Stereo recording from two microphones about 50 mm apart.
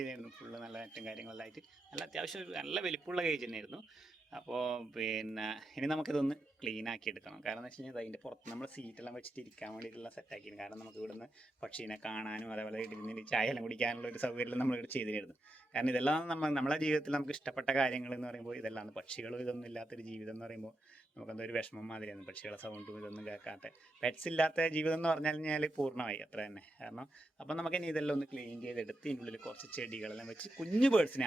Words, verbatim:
ഇതിനായിരുന്നു full നല്ല നെറ്റും കാര്യങ്ങളെല്ലാം ആയിട്ട് നല്ല അത്യാവശ്യം നല്ല വലിപ്പമുള്ള കേജ് തന്നെയായിരുന്നു. അപ്പോൾ പിന്നെ ഇനി നമുക്കിതൊന്ന് ക്ലീൻ ആക്കി എടുക്കണം. കാരണം എന്ന് വെച്ച് കഴിഞ്ഞാൽ അതിൻ്റെ പുറത്ത് നമ്മൾ സീറ്റെല്ലാം വെച്ചിട്ട് ഇരിക്കാൻ വേണ്ടിയിട്ടുള്ള സെറ്റാക്കിയിരുന്നു. കാരണം നമുക്ക് ഇവിടുന്ന് പക്ഷീനെ കാണാനും അതേപോലെ ഇരുന്ന് ചായയെല്ലാം കുടിക്കാനുള്ള ഒരു സൗകര്യം നമ്മൾ ഇവിടെ ചെയ്തിരുന്നു. കാരണം ഇതെല്ലാം നമ്മൾ നമ്മളെ ജീവിതത്തിൽ നമുക്ക് ഇഷ്ടപ്പെട്ട കാര്യങ്ങൾ എന്ന് പറയുമ്പോൾ ഇതെല്ലാം പക്ഷികളും ഇതൊന്നും ഇല്ലാത്തൊരു ജീവിതം എന്ന് പറയുമ്പോൾ നമുക്കെന്തോ ഒരു വിഷമം മാതിരിയാണ്. പക്ഷികളെ സൗണ്ടും ഇതൊന്നും കേൾക്കാത്ത പെറ്റ്സ് ഇല്ലാത്ത ജീവിതം എന്ന് പറഞ്ഞു കഴിഞ്ഞാൽ പൂർണ്ണമായി അത്ര തന്നെ. കാരണം അപ്പം നമുക്ക് ഇനി ഇതെല്ലാം ഒന്ന് ക്ലീൻ ചെയ്തെടുത്ത് ഇതിൻ്റെ ഉള്ളിൽ കുറച്ച് ചെടികളെല്ലാം വെച്ച് കുഞ്ഞു ബേർഡ്സിനെ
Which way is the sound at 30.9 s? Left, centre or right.
Left.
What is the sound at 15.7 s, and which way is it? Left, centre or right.
Speech, left.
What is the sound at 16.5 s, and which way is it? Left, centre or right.
Speech, centre.